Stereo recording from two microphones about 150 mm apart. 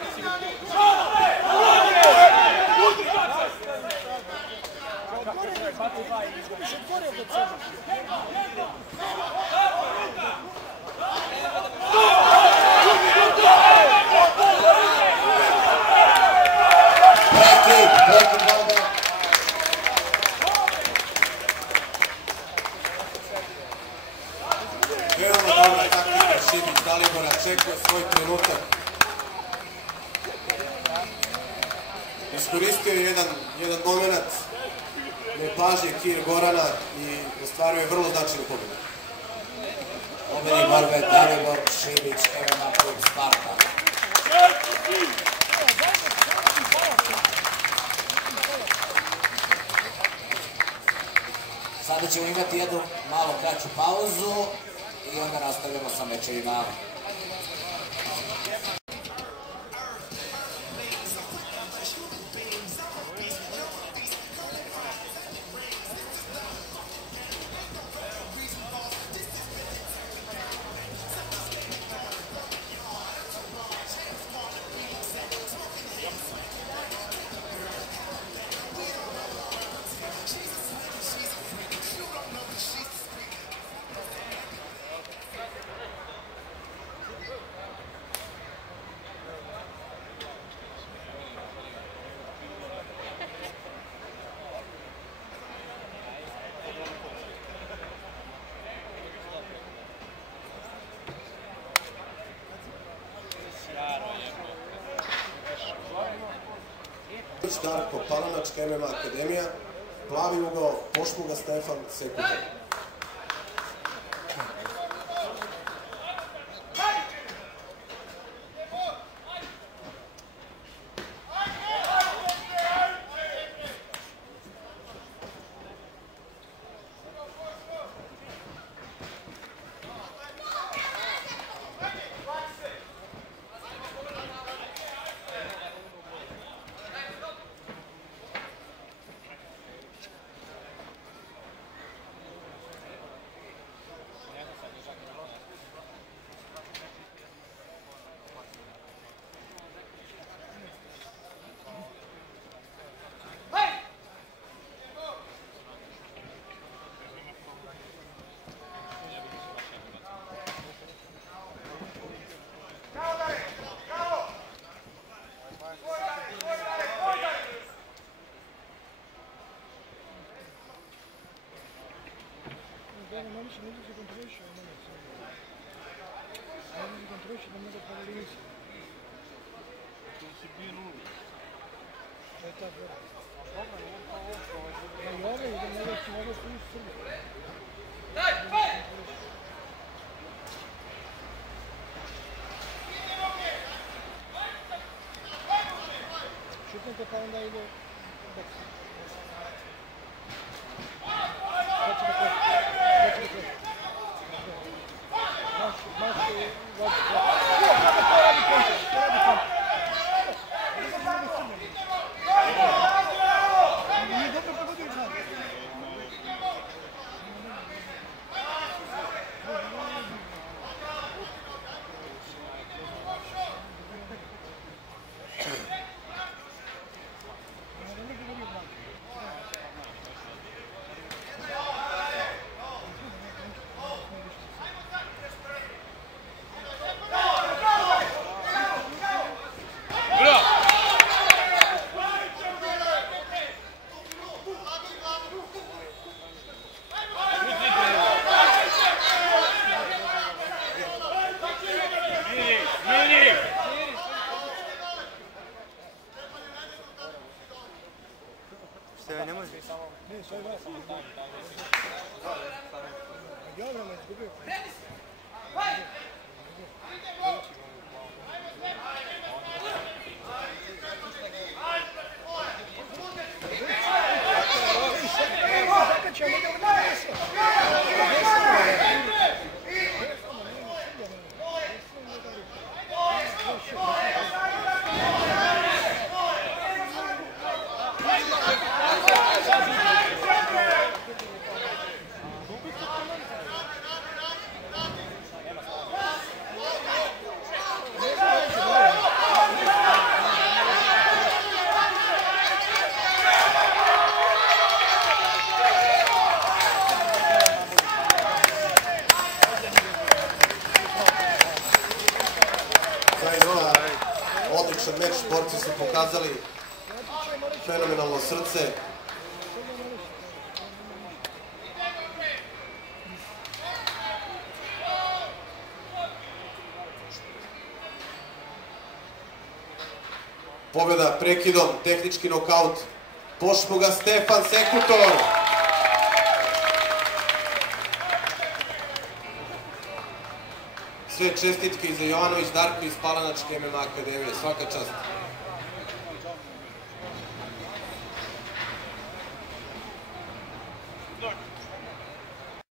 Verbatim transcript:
Veoma dobra taktika Šimić Dalibora, čekuje svoj trenutak. Iskoristio je jedan, jedan moment nepažnje Kir Gorana i ostvario je vrlo značajnu pobedu. Pobednik borbe Dalibor Šimić, M M A klub Sparta. Sada ćemo imati jednu malo kraću pauzu i onda nastavljamo sa mečevima. Darko Palanačka, M M A Akademija, plavi ugao Pošluga Stefan Sekuta. Non si non si controlla, non si controlla, non si controlla, non si Şutun kapağındaydı. Kaçırık var. Kaçırık var. Maç, maç, maç, odličan meč, borci su pokazali fenomenalno srce. Pobjeda prekidom, tehnički nokaut, Pošmuga Stefan Sekutor. Sve čestitke i za Jovanović Darko iz Palanačke M M A akademije, svaka čast.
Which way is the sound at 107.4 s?
30° left (ahead or behind).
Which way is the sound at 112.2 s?
5° right (ahead or behind).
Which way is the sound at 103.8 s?
45° right (ahead or behind).